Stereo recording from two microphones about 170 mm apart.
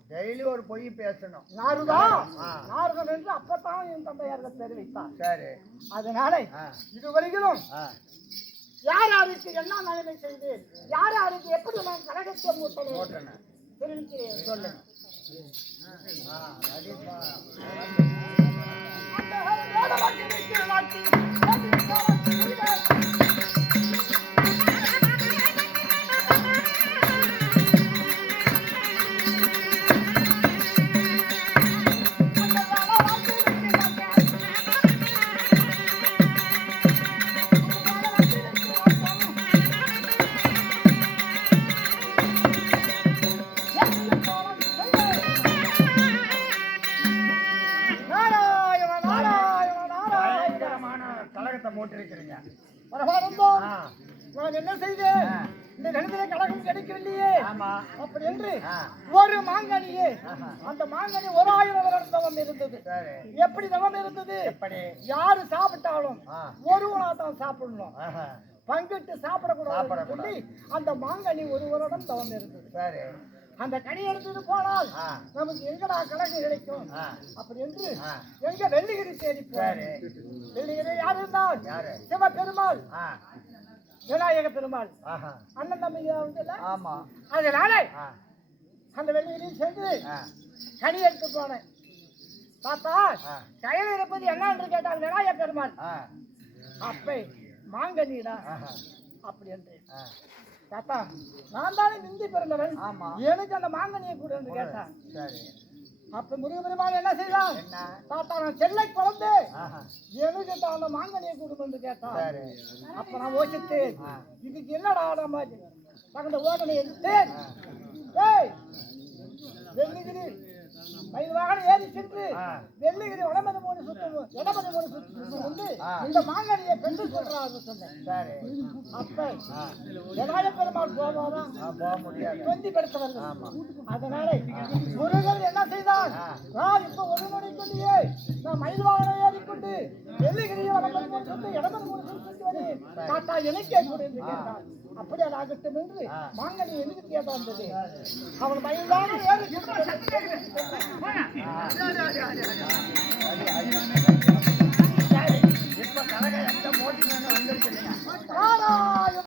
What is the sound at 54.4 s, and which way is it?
Speech, 5° left (ahead or behind).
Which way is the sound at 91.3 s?
5° left (ahead or behind).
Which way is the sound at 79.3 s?
5° right (ahead or behind).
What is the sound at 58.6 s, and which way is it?
Speech, 10° right (ahead or behind).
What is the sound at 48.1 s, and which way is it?
Music, 10° left (ahead or behind).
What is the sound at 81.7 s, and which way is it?
Speech, 5° right (ahead or behind).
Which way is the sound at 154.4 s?
15° right (ahead or behind).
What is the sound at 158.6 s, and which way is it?
Speech, centre (ahead or behind).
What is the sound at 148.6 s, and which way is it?
Speech, centre (ahead or behind).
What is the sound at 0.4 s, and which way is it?
Speech, 15° right (ahead or behind).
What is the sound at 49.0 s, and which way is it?
Cat, 5° right (ahead or behind).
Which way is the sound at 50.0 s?
15° right (ahead or behind).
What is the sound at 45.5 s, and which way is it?
Music, 5° right (ahead or behind).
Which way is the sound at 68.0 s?
10° right (ahead or behind).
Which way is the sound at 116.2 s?
15° left (ahead or behind).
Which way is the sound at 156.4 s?
10° right (ahead or behind).